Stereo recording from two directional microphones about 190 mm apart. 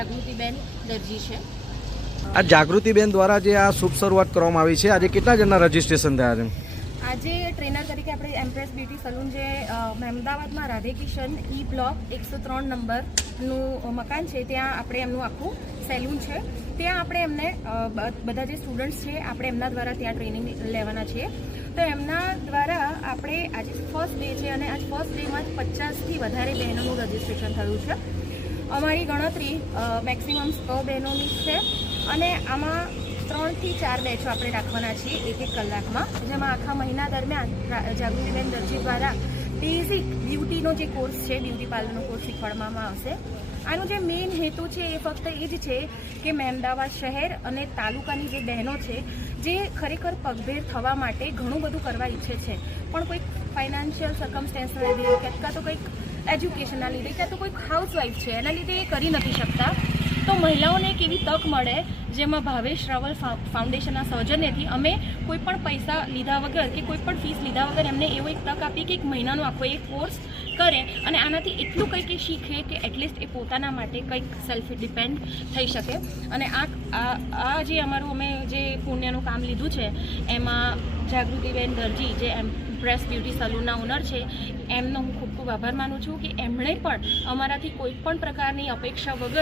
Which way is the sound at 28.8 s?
10° left (ahead or behind).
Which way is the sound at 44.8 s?
10° left (ahead or behind).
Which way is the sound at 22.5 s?
5° left (ahead or behind).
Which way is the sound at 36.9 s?
10° left (ahead or behind).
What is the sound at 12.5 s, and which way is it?
Speech, 5° left (ahead or behind).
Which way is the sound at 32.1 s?
10° left (ahead or behind).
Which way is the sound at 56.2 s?
10° left (ahead or behind).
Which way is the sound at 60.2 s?
25° left (ahead or behind).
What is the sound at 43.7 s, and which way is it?
Speech, 10° left (ahead or behind).